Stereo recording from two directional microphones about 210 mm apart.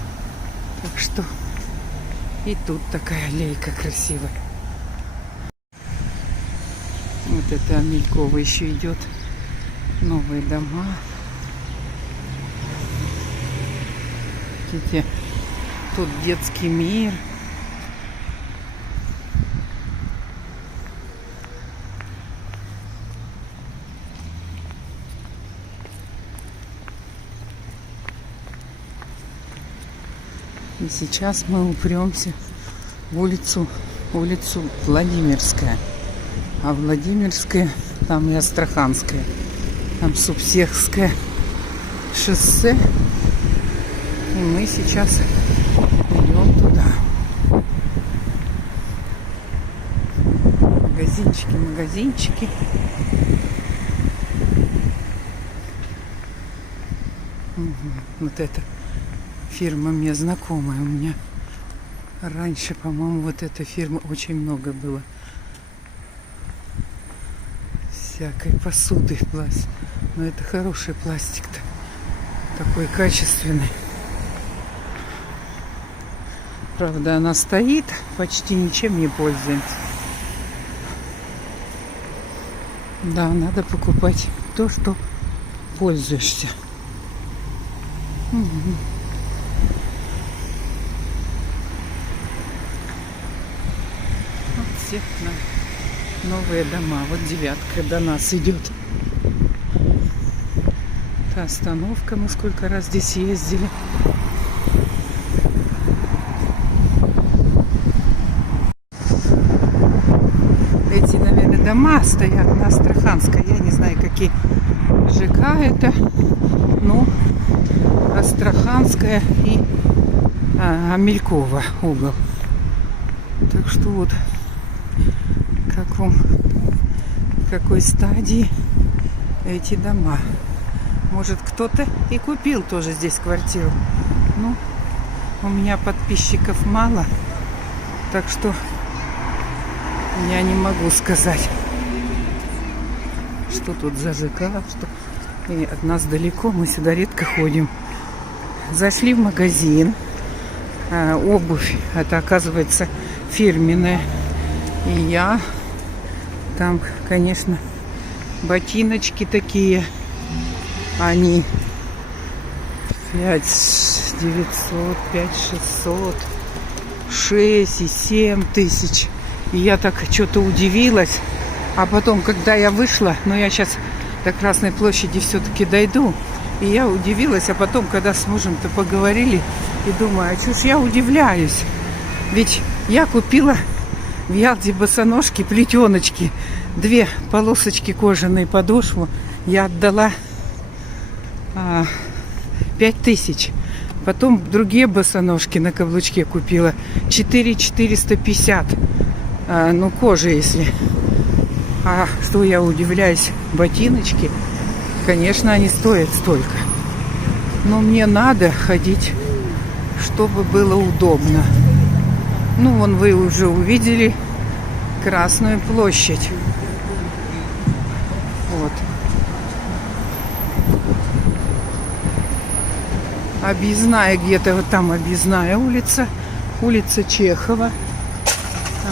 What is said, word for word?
Так что и тут такая аллейка красивая. Вот это Амелькова еще идет. Новые дома. Видите, тут детский мир. И сейчас мы упремся в улицу, улицу Владимирская. А Владимирская, там и Астраханская. Там Субсехское шоссе. И мы сейчас идем туда. Магазинчики, магазинчики. Угу. Вот эта фирма мне знакомая. У меня раньше, по-моему, вот эта фирма очень много было. Всякой посуды пластик. Но это хороший пластик-то. Такой качественный. Правда, она стоит, почти ничем не пользуется. Да, надо покупать то, что пользуешься. Угу. Вот всех на новые дома. Вот девятка до нас идет. Та остановка, мы сколько раз здесь ездили. Эти, наверное, дома стоят на Астраханской. Я не знаю, какие ЖК это. Но Астраханская и а, Амелькова угол. Так что вот, как вам, в какой стадии эти дома. Может, кто-то и купил тоже здесь квартиру. Ну, у меня подписчиков мало, так что я не могу сказать, что тут за ЖК, что и от нас далеко, мы сюда редко ходим. Зашли в магазин, а, обувь, это оказывается фирменная, и я там, конечно, ботиночки такие. Они пять девятьсот, пять шестьсот, шесть и семь тысяч. И я так что-то удивилась. А потом, когда я вышла, но я сейчас до Красной площади все-таки дойду, и я удивилась, а потом, когда с мужем-то поговорили, и думаю, а чё ж я удивляюсь? Ведь я купила в Ялте босоножки, плетеночки, две полосочки кожаной подошву. Я отдала пять тысяч. Потом другие босоножки на каблучке купила четыре четыреста пятьдесят. А, ну, кожа, если. А что я удивляюсь, ботиночки, конечно, они стоят столько. Но мне надо ходить, чтобы было удобно. Ну, вон вы уже увидели Красную площадь. Вот. Объездная где-то, вот там объездная улица, улица Чехова.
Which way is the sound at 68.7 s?
Centre (ahead or behind).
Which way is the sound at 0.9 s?
10° left (ahead or behind).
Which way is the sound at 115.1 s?
Centre (ahead or behind).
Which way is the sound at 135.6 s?
5° right (ahead or behind).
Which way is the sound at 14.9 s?
10° right (ahead or behind).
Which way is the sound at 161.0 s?
15° left (ahead or behind).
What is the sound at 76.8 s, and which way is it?
Speech, 25° left (ahead or behind).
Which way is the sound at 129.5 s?
5° left (ahead or behind).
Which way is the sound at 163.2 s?
10° left (ahead or behind).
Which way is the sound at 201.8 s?
5° right (ahead or behind).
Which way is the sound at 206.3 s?
5° right (ahead or behind).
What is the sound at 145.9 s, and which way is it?
Speech, 5° right (ahead or behind).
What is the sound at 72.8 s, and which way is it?
Speech, 5° right (ahead or behind).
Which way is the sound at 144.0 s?
15° left (ahead or behind).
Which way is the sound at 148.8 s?
10° right (ahead or behind).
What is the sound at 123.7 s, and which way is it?
Speech, 10° left (ahead or behind).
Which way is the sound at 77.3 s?
10° left (ahead or behind).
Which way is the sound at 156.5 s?
15° right (ahead or behind).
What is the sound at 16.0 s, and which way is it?
Speech, 10° left (ahead or behind).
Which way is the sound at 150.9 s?
10° right (ahead or behind).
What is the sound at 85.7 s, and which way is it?
Speech, 25° left (ahead or behind).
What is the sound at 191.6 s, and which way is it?
Speech, 15° left (ahead or behind).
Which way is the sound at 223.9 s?
Centre (ahead or behind).